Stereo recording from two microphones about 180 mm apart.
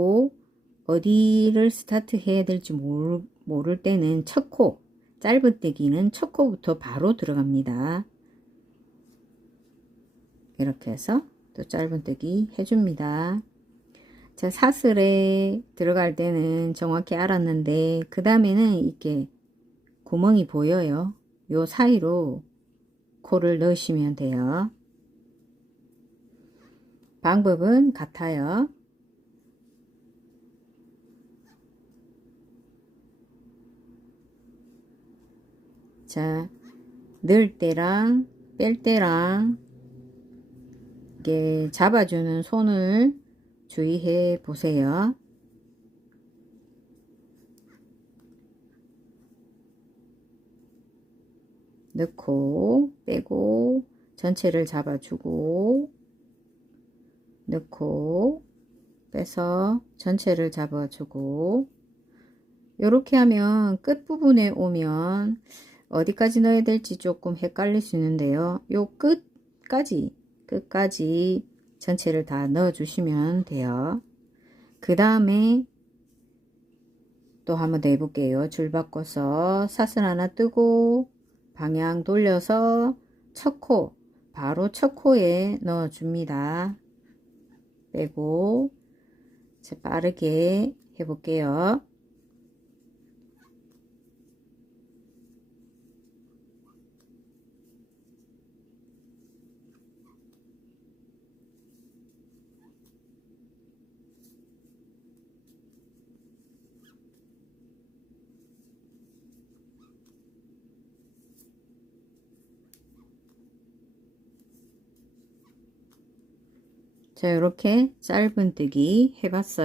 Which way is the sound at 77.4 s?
20° right (ahead or behind).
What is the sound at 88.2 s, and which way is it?
Speech, 15° right (ahead or behind).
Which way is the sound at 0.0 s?
30° right (ahead or behind).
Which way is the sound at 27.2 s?
20° right (ahead or behind).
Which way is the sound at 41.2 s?
20° right (ahead or behind).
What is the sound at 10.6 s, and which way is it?
Speech, 25° right (ahead or behind).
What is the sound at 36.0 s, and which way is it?
Speech, 20° right (ahead or behind).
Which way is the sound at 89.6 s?
20° right (ahead or behind).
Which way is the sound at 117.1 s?
20° right (ahead or behind).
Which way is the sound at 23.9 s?
25° right (ahead or behind).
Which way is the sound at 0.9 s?
25° right (ahead or behind).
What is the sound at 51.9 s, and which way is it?
Speech, 25° right (ahead or behind).